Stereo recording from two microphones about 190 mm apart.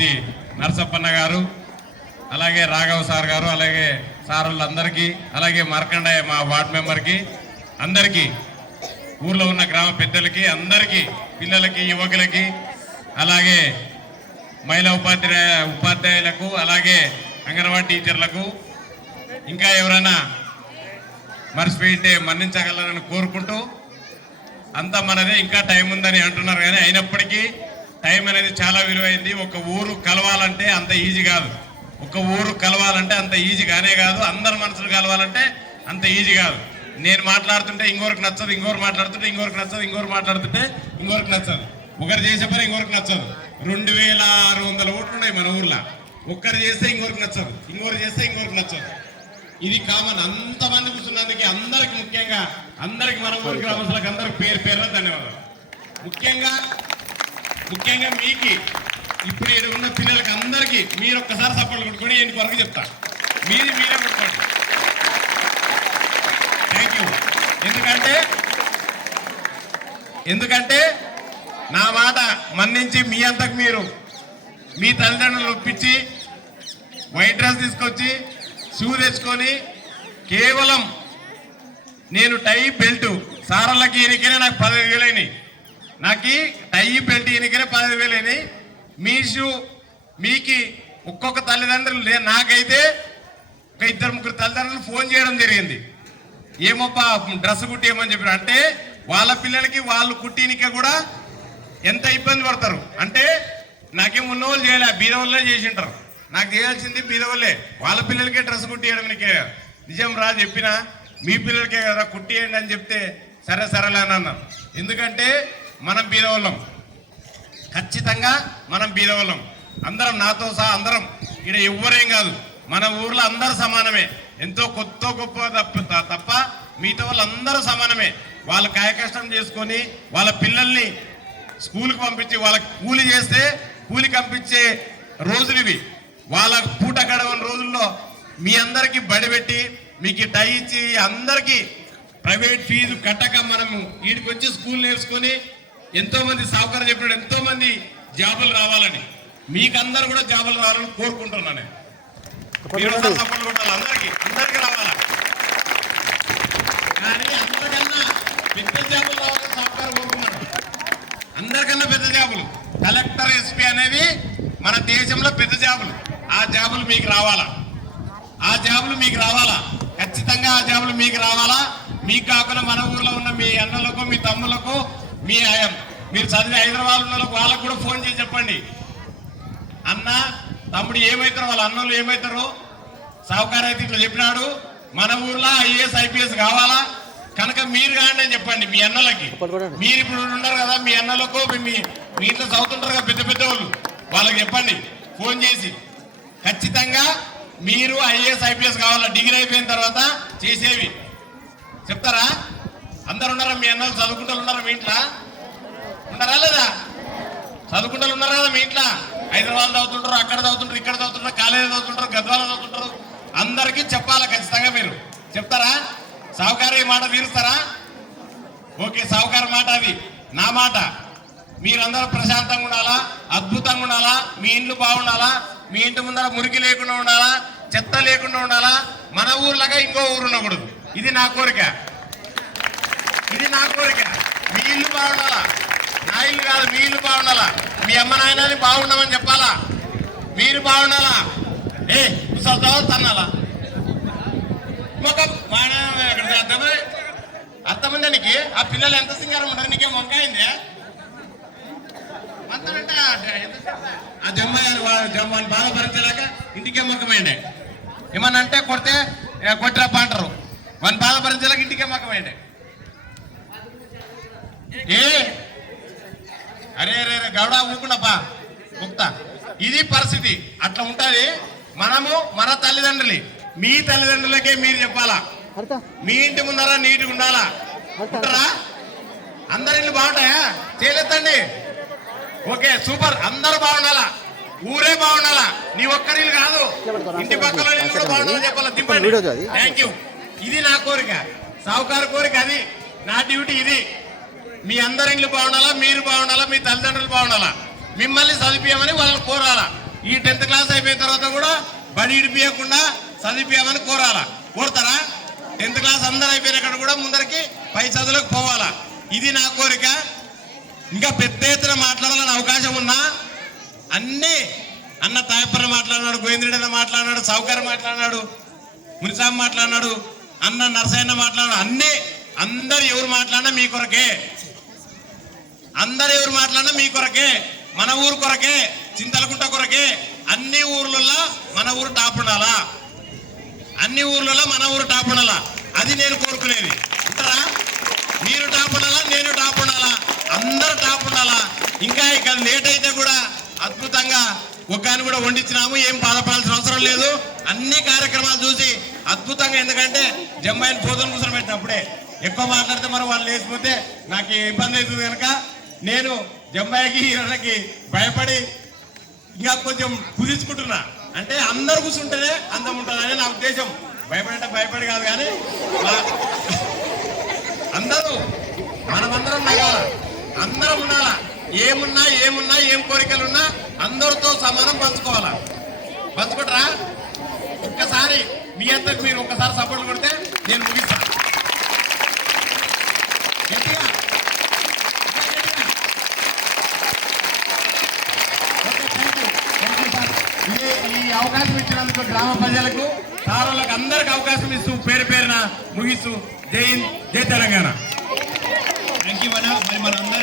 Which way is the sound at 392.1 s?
10° right (ahead or behind).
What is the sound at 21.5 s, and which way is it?
A man's voice, centre (ahead or behind).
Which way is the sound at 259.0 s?
Centre (ahead or behind).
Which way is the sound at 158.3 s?
Centre (ahead or behind).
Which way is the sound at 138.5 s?
Centre (ahead or behind).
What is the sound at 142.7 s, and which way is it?
A man's voice, 45° right (ahead or behind).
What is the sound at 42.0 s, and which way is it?
A man's voice, 40° left (ahead or behind).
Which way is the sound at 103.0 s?
15° left (ahead or behind).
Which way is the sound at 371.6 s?
10° right (ahead or behind).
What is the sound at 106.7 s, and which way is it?
A man's voice, 20° left (ahead or behind).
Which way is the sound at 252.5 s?
50° left (ahead or behind).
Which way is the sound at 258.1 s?
5° left (ahead or behind).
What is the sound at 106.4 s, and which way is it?
A man's voice, centre (ahead or behind).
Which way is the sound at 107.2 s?
Centre (ahead or behind).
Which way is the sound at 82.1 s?
Centre (ahead or behind).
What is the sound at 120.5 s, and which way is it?
A man's voice, centre (ahead or behind).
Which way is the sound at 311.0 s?
Centre (ahead or behind).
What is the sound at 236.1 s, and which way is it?
A man's voice, 5° right (ahead or behind).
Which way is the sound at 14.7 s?
Centre (ahead or behind).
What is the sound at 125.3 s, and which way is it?
A man's voice, centre (ahead or behind).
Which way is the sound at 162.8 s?
20° left (ahead or behind).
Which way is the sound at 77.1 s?
Centre (ahead or behind).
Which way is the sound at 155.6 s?
15° left (ahead or behind).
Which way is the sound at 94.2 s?
Centre (ahead or behind).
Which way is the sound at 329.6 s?
Centre (ahead or behind).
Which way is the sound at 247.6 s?
10° right (ahead or behind).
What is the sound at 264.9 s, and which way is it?
A man's voice, 5° left (ahead or behind).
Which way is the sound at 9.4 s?
5° right (ahead or behind).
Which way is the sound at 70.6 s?
Centre (ahead or behind).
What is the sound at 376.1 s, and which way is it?
A man's voice, 5° right (ahead or behind).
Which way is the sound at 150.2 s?
20° right (ahead or behind).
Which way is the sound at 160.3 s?
40° right (ahead or behind).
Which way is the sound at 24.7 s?
Centre (ahead or behind).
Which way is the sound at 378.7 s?
10° right (ahead or behind).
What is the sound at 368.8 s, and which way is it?
A man's voice, 10° right (ahead or behind).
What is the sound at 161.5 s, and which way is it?
A man's voice, 55° left (ahead or behind).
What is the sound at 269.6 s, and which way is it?
A man's voice, centre (ahead or behind).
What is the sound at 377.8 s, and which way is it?
Chatter, 5° right (ahead or behind).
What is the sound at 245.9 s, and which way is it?
A man's voice, 45° right (ahead or behind).